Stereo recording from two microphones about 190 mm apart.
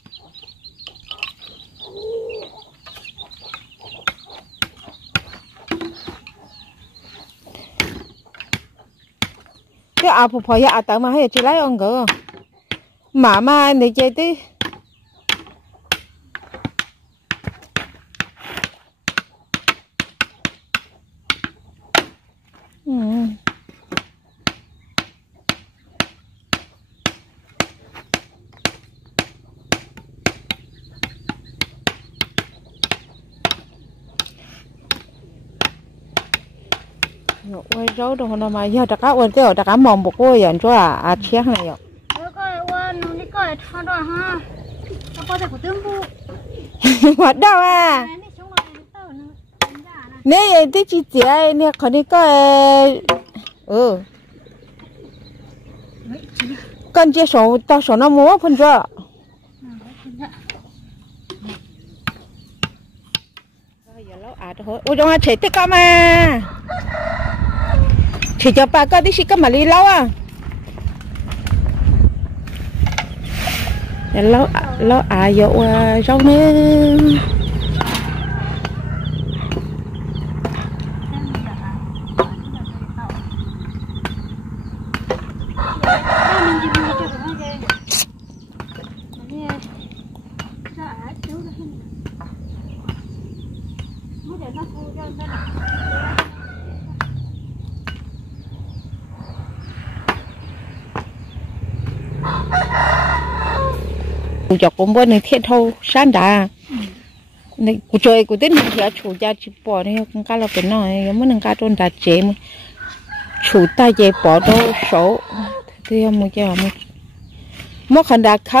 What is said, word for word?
cái áo phục phơi à tao mà hay chỉ lấy ông gỡ mà mà để chơi tí ừ. quay rau đồ nó mà giờ đặt cá quên cái ở đặt cá mỏng bột quay vậy cho à à chén này vậy. Hoạt đâu à? Nè tí chị chị nè còn đi coi ừ con chia sổ tao sổ nó mua phân cho ôi trong anh chạy tích mà chỉ cho bà con đi xí cái mà đi lâu à lâu lâu à dụ rau nữa cho cũng bên này thiệt thâu sáng đã này cụ chơi cụ tính thì chủ gia chỉ bỏ này con cá là cái này mới nâng cá trôn đã chế mà chủ ta chế bỏ đâu số thì một cái mà một khăn đã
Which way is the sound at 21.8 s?
45° left (ahead or behind).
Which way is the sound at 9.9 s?
10° left (ahead or behind).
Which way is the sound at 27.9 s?
20° left (ahead or behind).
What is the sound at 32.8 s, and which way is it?
Chop, 20° left (ahead or behind).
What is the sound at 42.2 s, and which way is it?
Chop, 5° left (ahead or behind).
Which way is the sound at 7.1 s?
15° left (ahead or behind).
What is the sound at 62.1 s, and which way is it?
Chop, 10° left (ahead or behind).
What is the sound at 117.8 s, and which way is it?
Speech, 15° left (ahead or behind).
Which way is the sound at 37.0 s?
10° left (ahead or behind).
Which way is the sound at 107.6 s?
5° left (ahead or behind).